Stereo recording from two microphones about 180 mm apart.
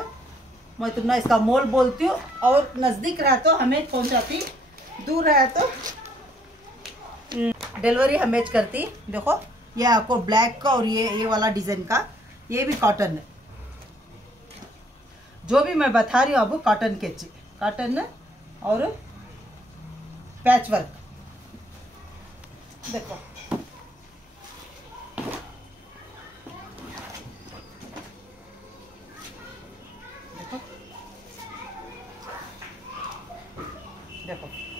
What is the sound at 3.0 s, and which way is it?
A woman's voice, 60° right (ahead or behind).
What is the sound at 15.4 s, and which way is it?
A woman's voice, 5° right (ahead or behind).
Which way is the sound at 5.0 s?
60° right (ahead or behind).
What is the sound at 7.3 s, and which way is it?
Speech, 5° right (ahead or behind).